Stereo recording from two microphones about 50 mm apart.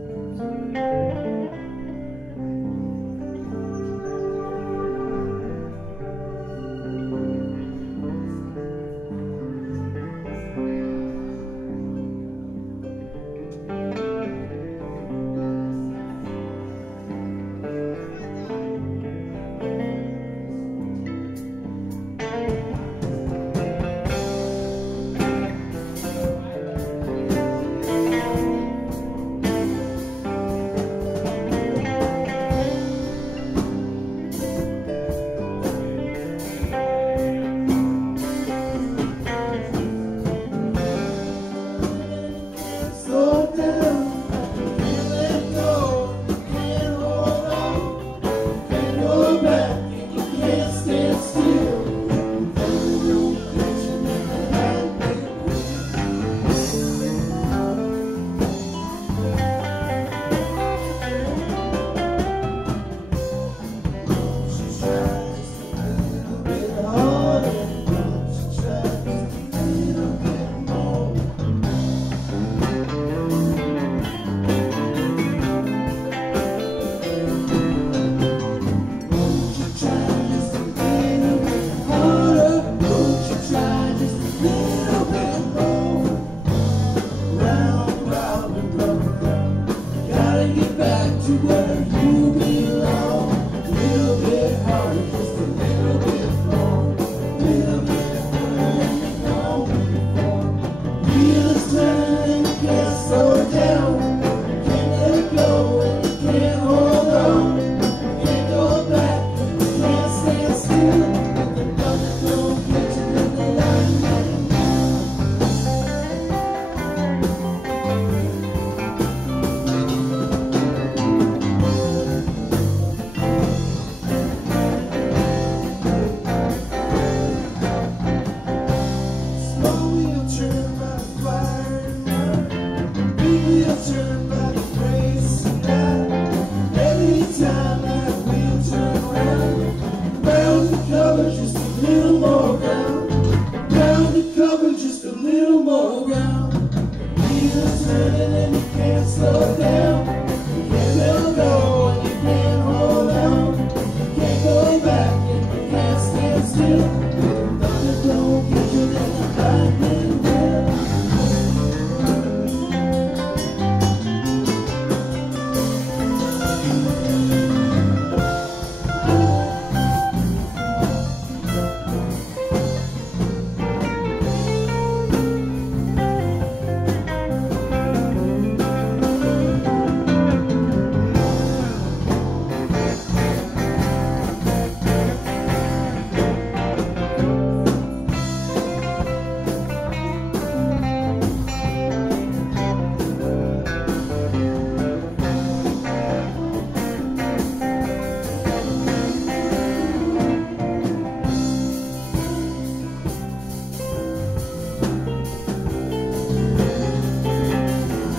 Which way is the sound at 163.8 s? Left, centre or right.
Centre.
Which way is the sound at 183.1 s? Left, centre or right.
Centre.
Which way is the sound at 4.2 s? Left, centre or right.
Right.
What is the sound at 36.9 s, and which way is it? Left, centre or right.
Music, centre.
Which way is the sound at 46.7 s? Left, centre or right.
Centre.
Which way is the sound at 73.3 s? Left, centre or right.
Centre.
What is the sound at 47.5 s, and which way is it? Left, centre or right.
Music, centre.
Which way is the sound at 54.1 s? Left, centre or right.
Centre.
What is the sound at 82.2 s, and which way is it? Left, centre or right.
Music, centre.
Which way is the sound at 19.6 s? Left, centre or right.
Centre.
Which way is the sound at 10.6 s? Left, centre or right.
Right.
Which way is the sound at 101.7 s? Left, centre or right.
Centre.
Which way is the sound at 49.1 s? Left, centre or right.
Left.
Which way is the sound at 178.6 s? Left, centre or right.
Centre.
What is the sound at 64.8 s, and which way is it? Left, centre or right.
Music, centre.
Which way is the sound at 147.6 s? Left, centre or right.
Centre.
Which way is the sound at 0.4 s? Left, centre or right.
Centre.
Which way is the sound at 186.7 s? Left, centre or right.
Centre.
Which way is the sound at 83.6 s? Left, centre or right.
Centre.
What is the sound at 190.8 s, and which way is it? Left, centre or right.
Music, centre.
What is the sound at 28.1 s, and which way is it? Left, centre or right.
Music, centre.